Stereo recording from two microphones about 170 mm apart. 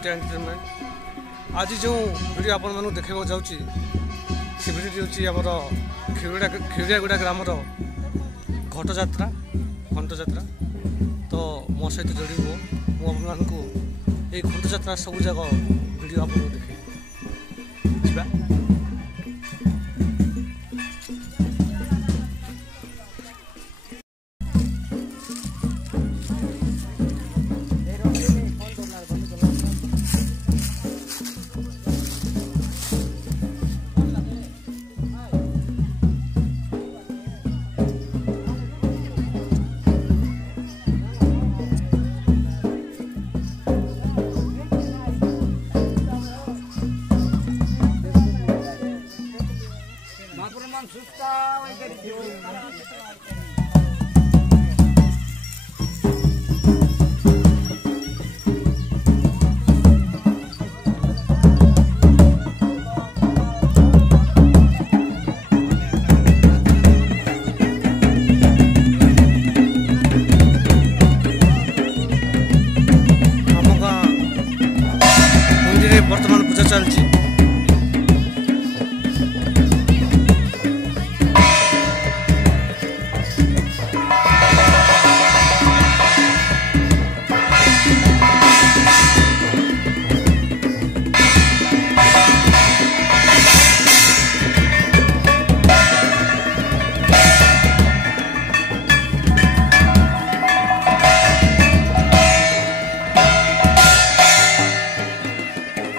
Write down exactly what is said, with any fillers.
entertainment आज जो video आपण मानू देखा जाऊँगी से वीडियो हूँ आमर खीरिया खीरियागुड़ा ग्रामर घंट जात्रा घंट जात्रा तो मो सहित जोड़ी मो मुझे घंट जात्रा सब जगह वीडियो आप देखे जा बर्तमान पूजा चलती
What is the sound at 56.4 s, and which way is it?
Music, 40° left (ahead or behind).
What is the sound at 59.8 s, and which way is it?
Music, 15° left (ahead or behind).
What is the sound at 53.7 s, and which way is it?
Music, 30° left (ahead or behind).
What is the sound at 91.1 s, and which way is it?
Music, 60° right (ahead or behind).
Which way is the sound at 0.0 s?
5° right (ahead or behind).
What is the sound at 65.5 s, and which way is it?
Music, 65° right (ahead or behind).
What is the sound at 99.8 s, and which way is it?
Music, 60° right (ahead or behind).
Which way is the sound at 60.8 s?
5° right (ahead or behind).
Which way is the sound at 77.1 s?
60° right (ahead or behind).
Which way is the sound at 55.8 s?
30° left (ahead or behind).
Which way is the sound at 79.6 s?
65° right (ahead or behind).